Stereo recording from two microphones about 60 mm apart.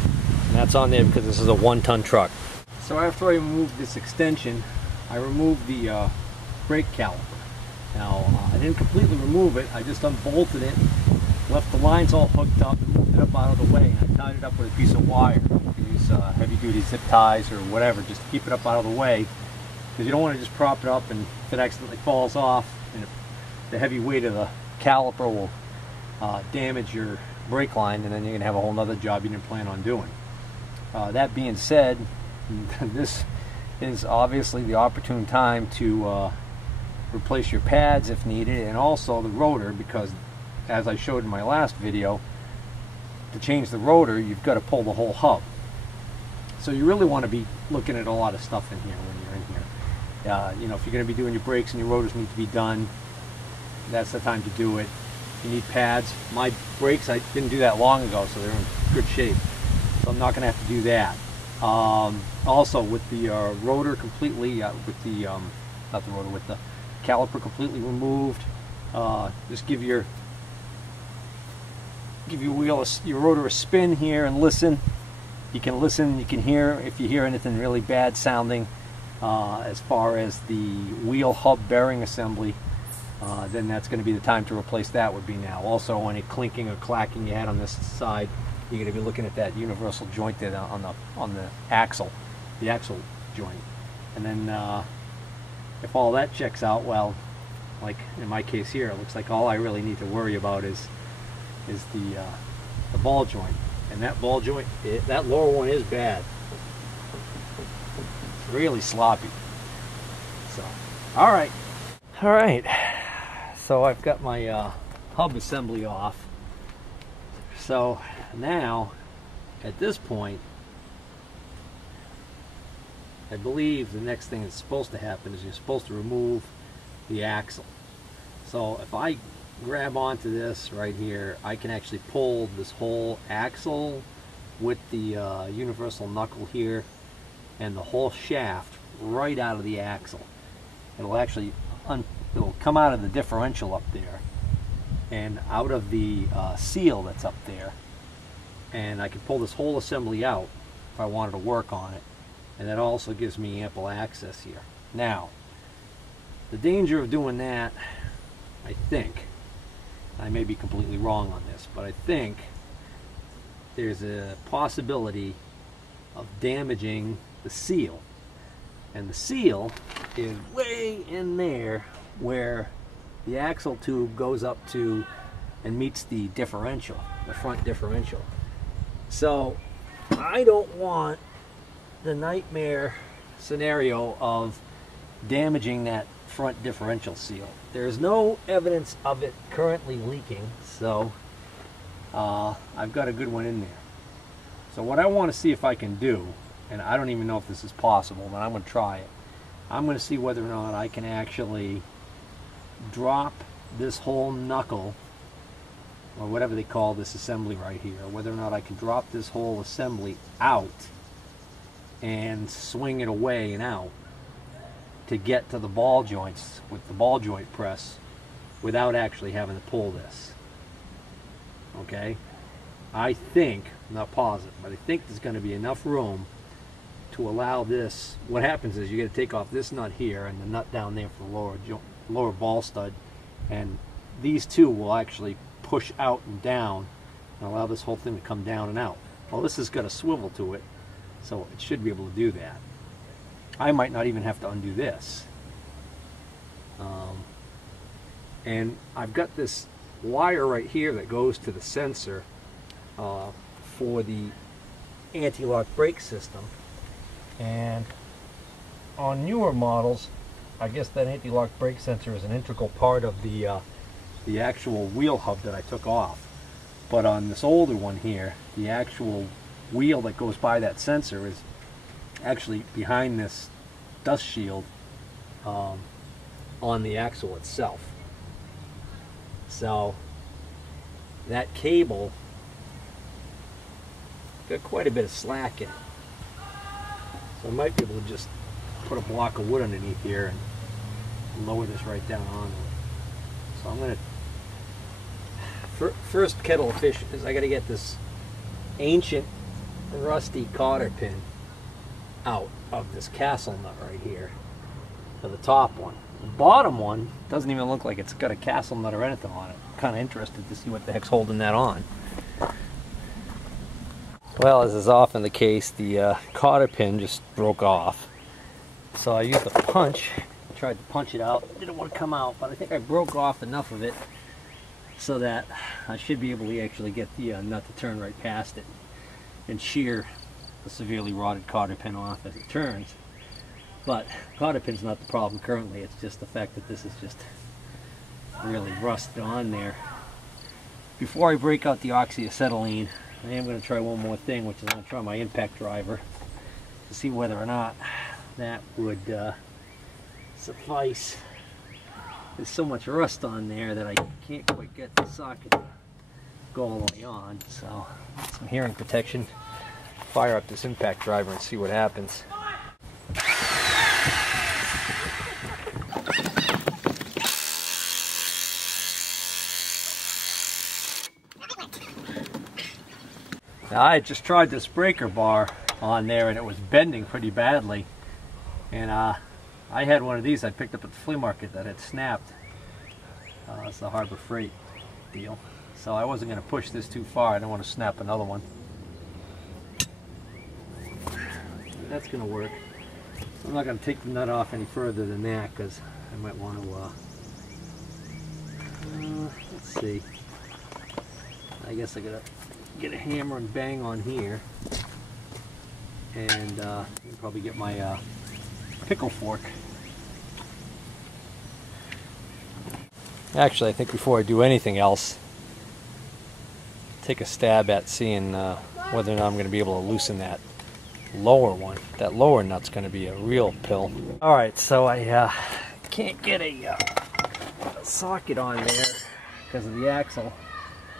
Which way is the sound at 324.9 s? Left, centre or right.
Centre.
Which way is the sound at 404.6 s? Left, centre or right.
Left.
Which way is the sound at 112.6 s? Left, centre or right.
Left.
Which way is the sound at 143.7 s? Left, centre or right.
Centre.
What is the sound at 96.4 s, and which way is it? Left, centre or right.
Speech, centre.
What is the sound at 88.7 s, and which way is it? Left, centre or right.
Speech, centre.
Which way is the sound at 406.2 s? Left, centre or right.
Left.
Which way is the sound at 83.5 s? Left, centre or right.
Centre.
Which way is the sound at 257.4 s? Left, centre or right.
Centre.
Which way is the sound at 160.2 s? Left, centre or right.
Centre.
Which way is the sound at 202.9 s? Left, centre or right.
Centre.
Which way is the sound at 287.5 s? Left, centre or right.
Centre.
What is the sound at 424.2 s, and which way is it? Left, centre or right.
Speech, left.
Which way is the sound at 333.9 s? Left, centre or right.
Centre.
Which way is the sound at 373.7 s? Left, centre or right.
Left.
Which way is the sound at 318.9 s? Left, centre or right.
Left.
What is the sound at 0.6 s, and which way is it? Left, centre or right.
Speech, left.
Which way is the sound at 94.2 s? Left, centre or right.
Centre.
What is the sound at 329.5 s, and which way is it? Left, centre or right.
Speech, centre.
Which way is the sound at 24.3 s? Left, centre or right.
Left.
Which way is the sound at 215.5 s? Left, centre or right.
Centre.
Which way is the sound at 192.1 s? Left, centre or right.
Centre.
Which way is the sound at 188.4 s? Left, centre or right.
Centre.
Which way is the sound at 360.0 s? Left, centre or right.
Left.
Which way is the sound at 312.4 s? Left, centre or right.
Left.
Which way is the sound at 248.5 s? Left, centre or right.
Centre.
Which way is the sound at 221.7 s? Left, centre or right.
Centre.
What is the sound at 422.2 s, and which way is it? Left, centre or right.
Speech, centre.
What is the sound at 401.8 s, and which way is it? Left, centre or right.
Speech, centre.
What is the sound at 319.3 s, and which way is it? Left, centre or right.
Wood, left.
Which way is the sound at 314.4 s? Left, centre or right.
Centre.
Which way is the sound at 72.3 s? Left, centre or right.
Centre.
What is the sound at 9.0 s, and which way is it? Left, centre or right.
Speech, centre.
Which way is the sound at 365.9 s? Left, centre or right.
Centre.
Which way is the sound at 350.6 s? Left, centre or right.
Centre.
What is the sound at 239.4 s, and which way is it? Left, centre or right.
Speech, centre.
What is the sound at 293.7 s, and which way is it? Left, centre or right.
Speech, centre.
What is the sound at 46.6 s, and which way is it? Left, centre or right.
Speech, centre.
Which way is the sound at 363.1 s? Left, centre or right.
Centre.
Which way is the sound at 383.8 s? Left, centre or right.
Centre.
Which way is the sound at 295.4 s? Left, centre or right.
Centre.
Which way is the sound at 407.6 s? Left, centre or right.
Centre.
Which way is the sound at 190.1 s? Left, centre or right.
Centre.